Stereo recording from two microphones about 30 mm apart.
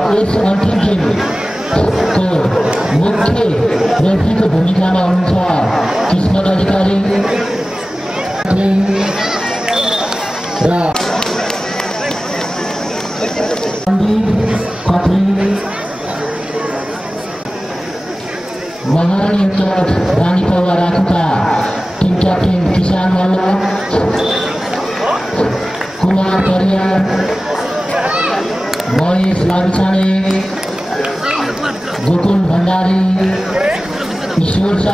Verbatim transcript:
इस अन्तिम मुख्य रेफ्रीको भूमिकामा हुनुहुन्छ किस्मत अधिकारी र महारानी उत्तर रानी पौवा राखुका टिम क्याप्टेन किसान मल्ल कुमार परियार महेश लामिछाने गोकुल भण्डारी ईश्वर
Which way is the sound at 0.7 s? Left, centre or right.
Left.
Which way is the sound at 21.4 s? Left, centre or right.
Centre.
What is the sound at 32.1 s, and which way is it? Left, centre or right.
Speech, left.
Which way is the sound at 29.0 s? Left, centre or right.
Left.